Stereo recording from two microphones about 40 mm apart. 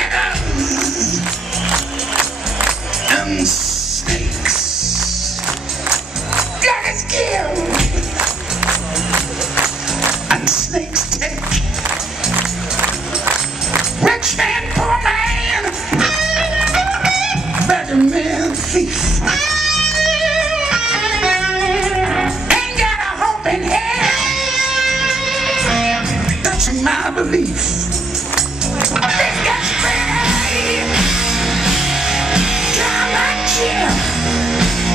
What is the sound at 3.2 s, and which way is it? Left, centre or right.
Music, centre.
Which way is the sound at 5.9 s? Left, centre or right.
Centre.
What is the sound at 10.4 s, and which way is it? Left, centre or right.
Music, centre.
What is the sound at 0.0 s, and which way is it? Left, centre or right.
Music, centre.